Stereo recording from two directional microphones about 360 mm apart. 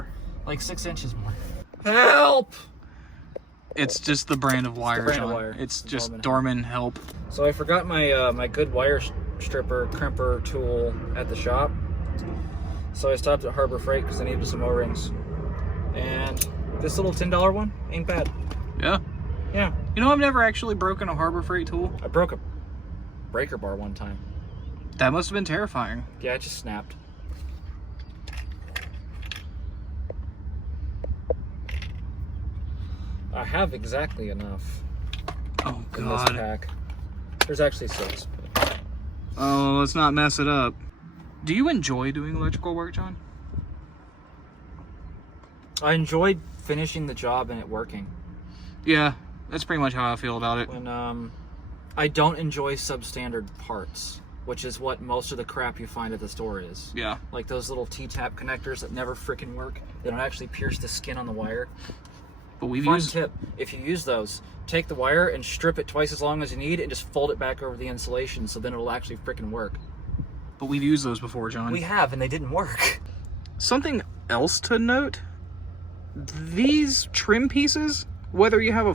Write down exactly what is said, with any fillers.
Like six inches more. Help! It's just the brand of wire. It's, brand of wire. it's just Dorman. Dorman help. So I forgot my uh, my good wire stripper crimper tool at the shop. So I stopped at Harbor Freight because I needed some O-rings. And this little ten dollar one ain't bad. Yeah. Yeah. You know, I've never actually broken a Harbor Freight tool. I broke a breaker bar one time. That must have been terrifying. Yeah, it just snapped. I have exactly enough. Oh God! In this pack. There's actually six. But... Oh, let's not mess it up. Do you enjoy doing electrical work, John? I enjoyed finishing the job and it working. Yeah, that's pretty much how I feel about it. When um, I don't enjoy substandard parts, which is what most of the crap you find at the store is. Yeah. Like those little T-tap connectors that never freaking work. They don't actually pierce the skin on the wire. But we've Fun used... tip, if you use those, take the wire and strip it twice as long as you need and just fold it back over the insulation so then it'll actually freaking work. But we've used those before, John. We have, and they didn't work. Something else to note, these trim pieces, whether you have a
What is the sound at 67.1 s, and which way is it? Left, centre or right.
Speech, centre.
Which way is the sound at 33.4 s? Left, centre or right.
Centre.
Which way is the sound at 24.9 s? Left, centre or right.
Centre.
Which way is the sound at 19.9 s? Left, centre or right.
Centre.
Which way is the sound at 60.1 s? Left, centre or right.
Centre.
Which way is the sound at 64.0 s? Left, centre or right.
Centre.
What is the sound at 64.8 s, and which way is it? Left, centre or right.
Speech, centre.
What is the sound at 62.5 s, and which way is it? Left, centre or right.
Speech, centre.